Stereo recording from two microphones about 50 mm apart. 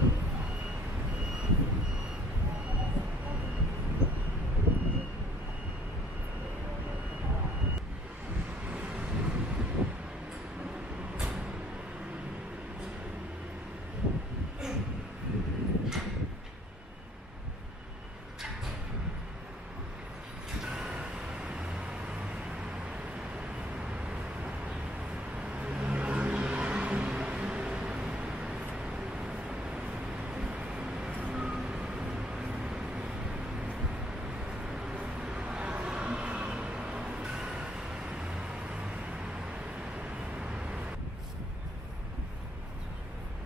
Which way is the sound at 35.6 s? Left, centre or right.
Right.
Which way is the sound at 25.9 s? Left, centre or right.
Right.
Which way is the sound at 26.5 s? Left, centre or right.
Right.